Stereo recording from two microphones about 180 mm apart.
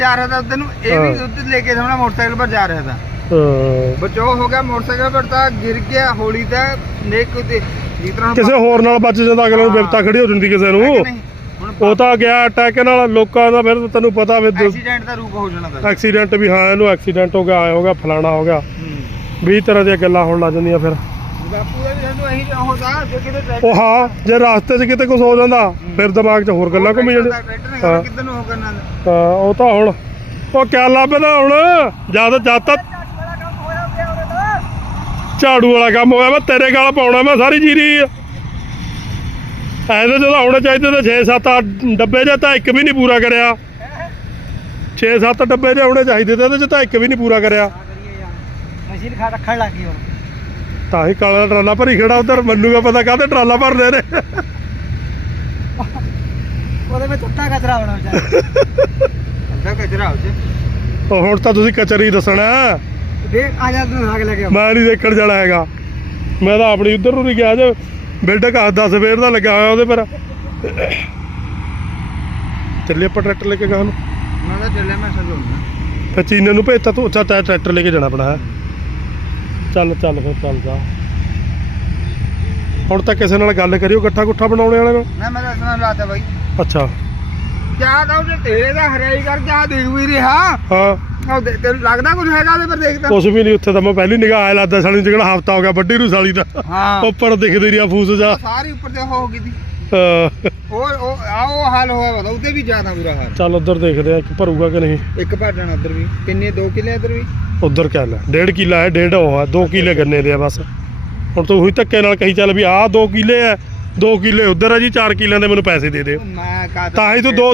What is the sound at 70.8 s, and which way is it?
Speech, 5° right (ahead or behind).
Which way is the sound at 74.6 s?
70° right (ahead or behind).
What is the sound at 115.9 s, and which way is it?
A man's voice, 15° right (ahead or behind).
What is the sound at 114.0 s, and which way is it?
A man's voice, 25° right (ahead or behind).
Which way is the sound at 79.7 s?
40° right (ahead or behind).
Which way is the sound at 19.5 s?
10° right (ahead or behind).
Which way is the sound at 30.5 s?
10° right (ahead or behind).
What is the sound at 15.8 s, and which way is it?
A man's voice, 15° right (ahead or behind).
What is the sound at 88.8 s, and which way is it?
Speech, 45° right (ahead or behind).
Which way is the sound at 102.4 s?
55° left (ahead or behind).